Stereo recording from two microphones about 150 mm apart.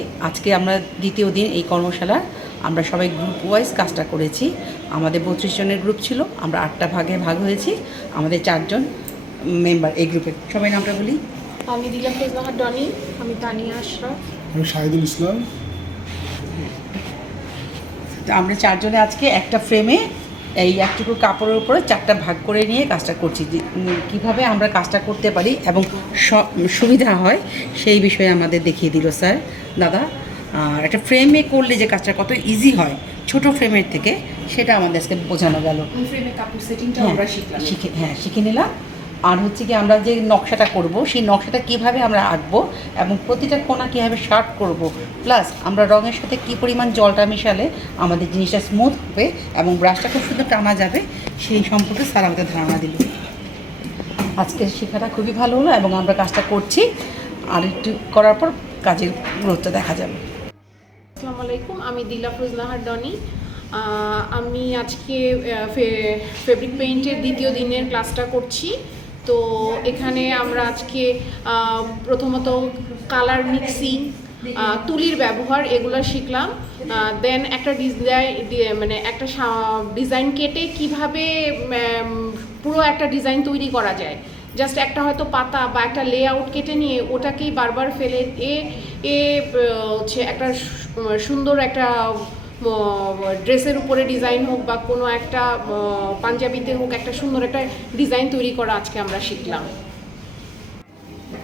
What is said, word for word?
আজকে আমরা দ্বিতীয় দিন এই কর্মশালার আমরা সবাই গ্রুপ ওয়াইজ কাজটা করেছি। আমাদের বত্রিশ জনের গ্রুপ ছিল, আমরা আটটা ভাগে ভাগ হয়েছি। আমাদের চারজন মেম্বার এই গ্রুপের, সবাই নামটা বলি। আমি দিলাম ফেজবাহার ডনি, আমি তানিয়া আশরাফ, আমি শাহিদুল ইসলাম। আমরা চারজনে আজকে একটা ফ্রেমে এই একটুকু কাপড়ের উপরে চারটা ভাগ করে নিয়ে কাজটা করছি। কীভাবে আমরা কাজটা করতে পারি এবং সুবিধা হয় সেই বিষয়ে আমাদের দেখিয়ে দিল স্যার দাদা। আর একটা ফ্রেমে করলে যে কাজটা কত ইজি হয় ছোট ফ্রেমের থেকে, সেটা আমাদের আজকে বোঝানো গেল। ফ্রেমে কাপড় সেটিংটা আমরা শিখলাম, শিখে হ্যাঁ শিখে নিলাম। আর হচ্ছে কি আমরা যে নকশাটা করব সেই নকশাটা কীভাবে আমরা আঁকবো এবং প্রতিটা কোণা কীভাবে শার্প করব, প্লাস আমরা রঙের সাথে কী পরিমাণ জলটা মিশালে আমাদের জিনিসটা স্মুথ হবে এবং ব্রাশটা খুব সুন্দর টানা যাবে, সেই সম্পর্কে স্যার আমাদের ধারণা দিল। আজকের শেখাটা খুবই ভালো হলো এবং আমরা কাজটা করছি, আর একটু করার পর কাজের গ্রোথটা দেখা যাবে। আসসালামু আলাইকুম, আমি দিলা ফজলাহার ডনি। আমি আজকে ফেব্রিক পেইন্টের দ্বিতীয় দিনের ক্লাসটা করছি। তো এখানে আমরা আজকে প্রথমত কালার মিক্সিং, তুলির ব্যবহার এগুলো শিখলাম। দেন একটা ডিজাইন মানে একটা ডিজাইন কেটে কিভাবে পুরো একটা ডিজাইন তৈরি করা যায়। জাস্ট একটা হয়তো পাতা বা একটা লেআউট কেটে নিয়ে ওটাকেই বারবার ফেলে এ এ হচ্ছে একটা সুন্দর একটা ড্রেসের উপরে ডিজাইন হোক বা কোনো একটা পাঞ্জাবিতে হোক একটা সুন্দর একটা ডিজাইন তৈরি করা আজকে আমরা শিখলাম।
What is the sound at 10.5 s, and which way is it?
A woman's voice, 55° left (ahead or behind).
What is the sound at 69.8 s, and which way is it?
A woman's voice, 5° left (ahead or behind).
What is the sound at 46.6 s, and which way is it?
A woman's voice, 15° left (ahead or behind).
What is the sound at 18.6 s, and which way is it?
A woman's voice, 30° left (ahead or behind).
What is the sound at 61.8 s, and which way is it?
A woman's voice, 5° left (ahead or behind).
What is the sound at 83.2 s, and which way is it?
A woman's voice, 5° left (ahead or behind).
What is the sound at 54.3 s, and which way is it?
A woman's voice, 15° left (ahead or behind).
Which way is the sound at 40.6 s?
10° left (ahead or behind).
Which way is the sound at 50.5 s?
90° left.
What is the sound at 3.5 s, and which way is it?
A woman's voice, 10° left (ahead or behind).